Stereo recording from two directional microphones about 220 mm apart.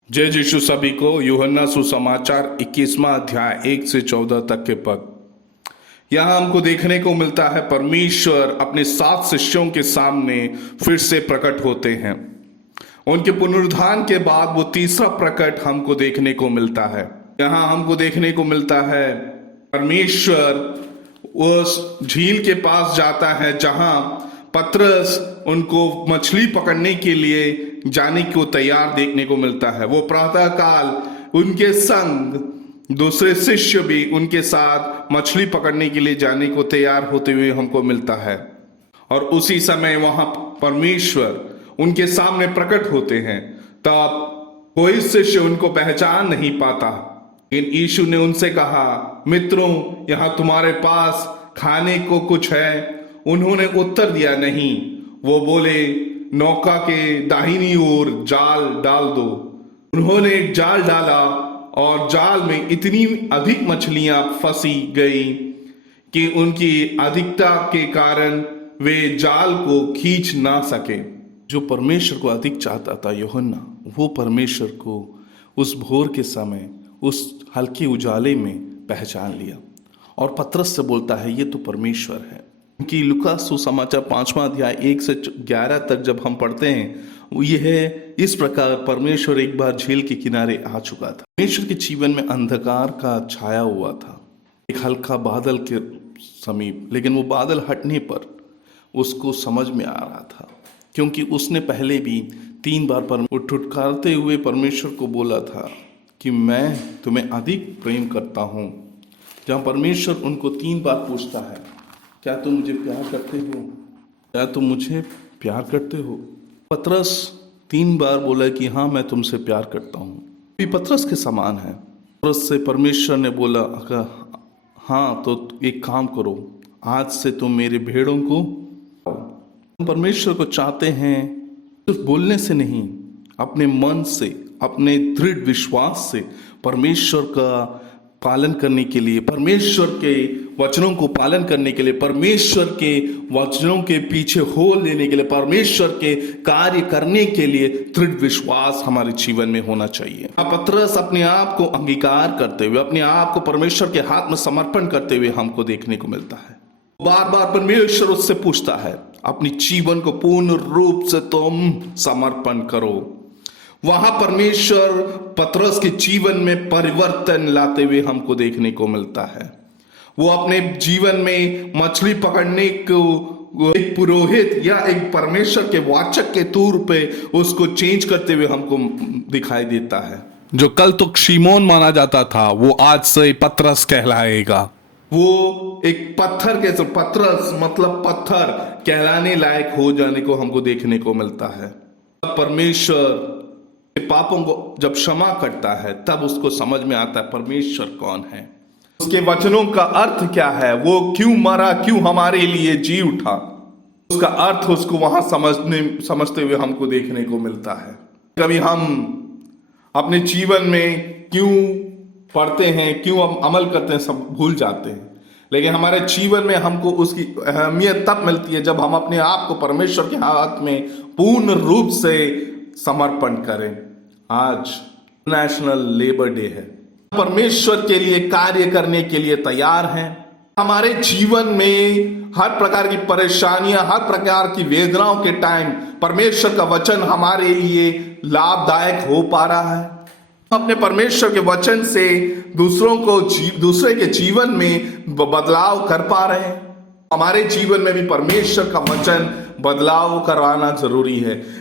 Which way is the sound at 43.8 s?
45° left (ahead or behind).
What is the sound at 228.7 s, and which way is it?
A man's voice, 20° left (ahead or behind).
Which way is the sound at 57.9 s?
50° left (ahead or behind).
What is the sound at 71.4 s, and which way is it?
A man's voice, 40° left (ahead or behind).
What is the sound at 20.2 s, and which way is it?
Speech, 45° left (ahead or behind).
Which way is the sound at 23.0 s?
45° left (ahead or behind).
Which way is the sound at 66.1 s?
45° left (ahead or behind).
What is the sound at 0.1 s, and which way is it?
Speech, 40° left (ahead or behind).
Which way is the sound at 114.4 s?
40° left (ahead or behind).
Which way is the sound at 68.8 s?
50° left (ahead or behind).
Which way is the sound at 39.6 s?
50° left (ahead or behind).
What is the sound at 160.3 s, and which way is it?
A man's voice, 50° left (ahead or behind).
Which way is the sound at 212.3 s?
25° left (ahead or behind).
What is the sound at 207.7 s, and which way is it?
A man's voice, centre (ahead or behind).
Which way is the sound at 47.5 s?
45° left (ahead or behind).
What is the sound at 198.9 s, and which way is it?
Speech, 20° left (ahead or behind).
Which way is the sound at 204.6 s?
Centre (ahead or behind).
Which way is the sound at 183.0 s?
45° left (ahead or behind).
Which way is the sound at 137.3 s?
50° left (ahead or behind).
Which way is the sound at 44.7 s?
45° left (ahead or behind).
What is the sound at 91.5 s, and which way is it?
A man's voice, 50° left (ahead or behind).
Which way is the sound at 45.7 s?
45° left (ahead or behind).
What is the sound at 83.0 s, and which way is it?
A man's voice, 60° left (ahead or behind).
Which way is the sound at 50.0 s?
50° left (ahead or behind).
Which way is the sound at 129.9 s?
50° left (ahead or behind).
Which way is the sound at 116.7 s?
50° left (ahead or behind).